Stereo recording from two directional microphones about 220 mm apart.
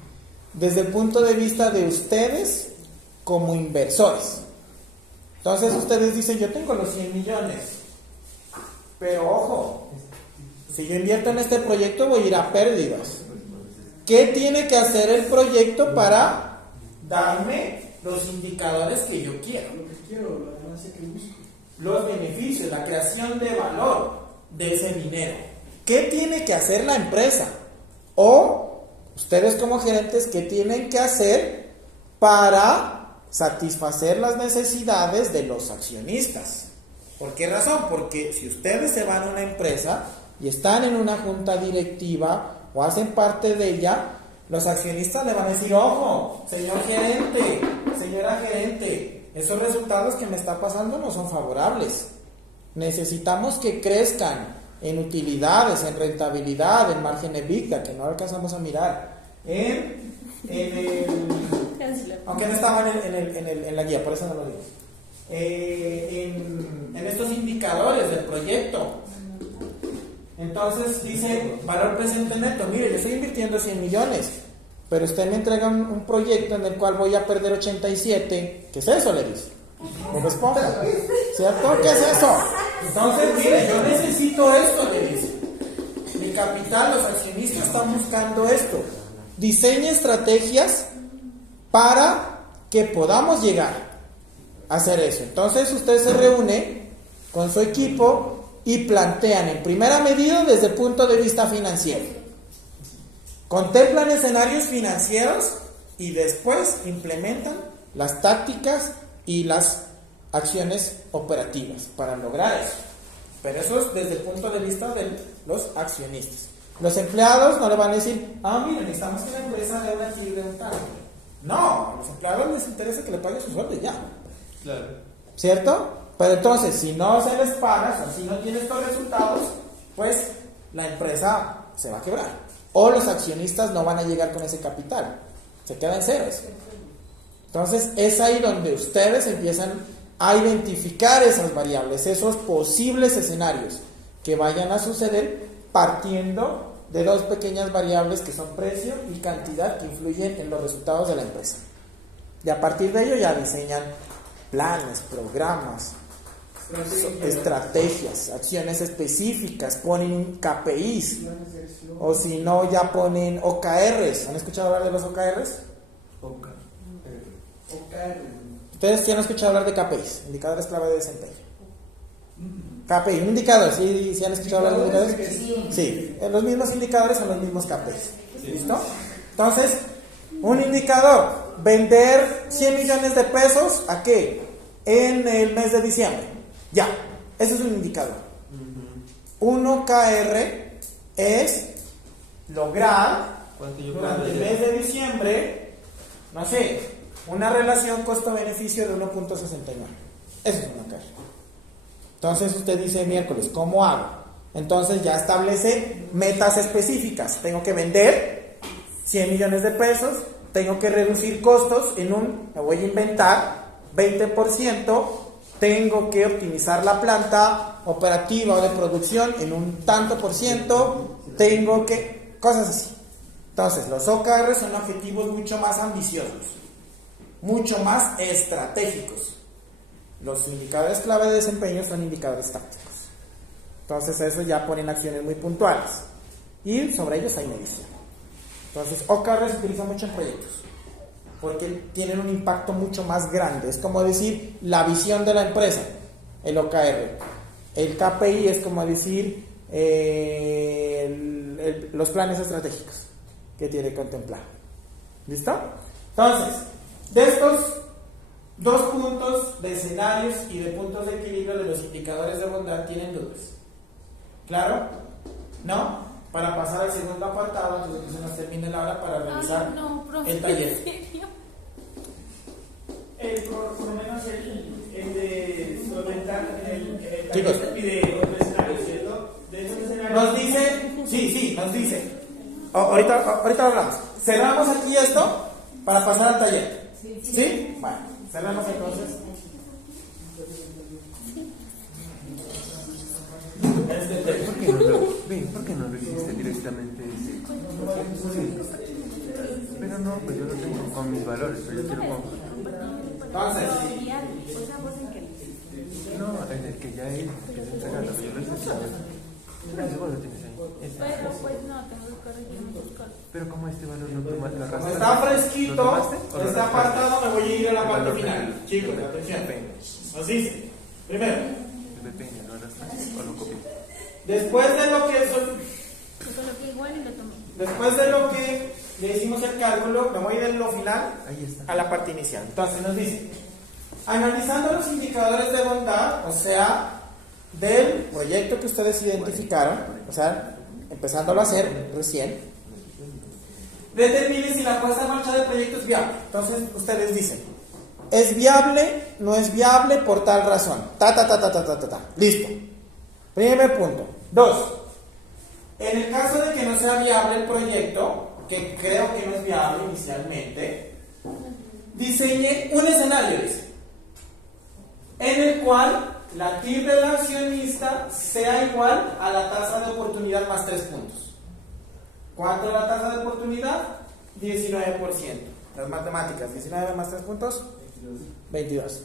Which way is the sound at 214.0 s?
10° right (ahead or behind).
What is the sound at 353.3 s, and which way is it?
Speech, 15° right (ahead or behind).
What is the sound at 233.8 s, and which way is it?
A man's voice, 10° right (ahead or behind).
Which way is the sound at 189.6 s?
15° right (ahead or behind).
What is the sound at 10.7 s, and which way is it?
Speech, 20° right (ahead or behind).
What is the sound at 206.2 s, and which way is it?
A woman's voice, 15° right (ahead or behind).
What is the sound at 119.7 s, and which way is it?
Speech, 20° right (ahead or behind).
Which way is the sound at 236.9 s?
10° right (ahead or behind).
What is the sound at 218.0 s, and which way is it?
A man's voice, 20° right (ahead or behind).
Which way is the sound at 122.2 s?
30° right (ahead or behind).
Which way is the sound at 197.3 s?
10° right (ahead or behind).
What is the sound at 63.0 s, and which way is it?
Speech, 25° right (ahead or behind).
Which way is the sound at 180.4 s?
10° right (ahead or behind).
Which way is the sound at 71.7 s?
30° right (ahead or behind).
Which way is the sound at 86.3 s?
20° right (ahead or behind).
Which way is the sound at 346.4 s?
15° right (ahead or behind).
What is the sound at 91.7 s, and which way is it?
A man's voice, 20° right (ahead or behind).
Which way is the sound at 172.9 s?
15° right (ahead or behind).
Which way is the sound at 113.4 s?
25° right (ahead or behind).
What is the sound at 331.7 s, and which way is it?
A woman's voice, centre (ahead or behind).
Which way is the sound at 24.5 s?
25° right (ahead or behind).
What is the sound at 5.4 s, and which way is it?
A woman's voice, 20° right (ahead or behind).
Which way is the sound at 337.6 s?
15° right (ahead or behind).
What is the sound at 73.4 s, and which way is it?
A man's voice, 25° right (ahead or behind).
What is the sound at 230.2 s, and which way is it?
A man's voice, 20° right (ahead or behind).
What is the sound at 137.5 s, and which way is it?
Speech, 20° right (ahead or behind).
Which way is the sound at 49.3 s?
30° right (ahead or behind).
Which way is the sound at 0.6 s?
25° right (ahead or behind).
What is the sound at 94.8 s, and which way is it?
A woman's voice, 20° right (ahead or behind).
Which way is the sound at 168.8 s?
25° right (ahead or behind).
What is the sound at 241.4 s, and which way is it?
Speech, 20° right (ahead or behind).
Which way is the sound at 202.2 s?
25° right (ahead or behind).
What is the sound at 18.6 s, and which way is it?
Speech, 20° right (ahead or behind).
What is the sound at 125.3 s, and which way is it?
Speech, 20° right (ahead or behind).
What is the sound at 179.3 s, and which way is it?
Speech, 25° right (ahead or behind).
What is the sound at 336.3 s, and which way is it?
Speech, 15° right (ahead or behind).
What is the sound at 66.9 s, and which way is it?
Speech, 25° right (ahead or behind).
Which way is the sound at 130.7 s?
20° right (ahead or behind).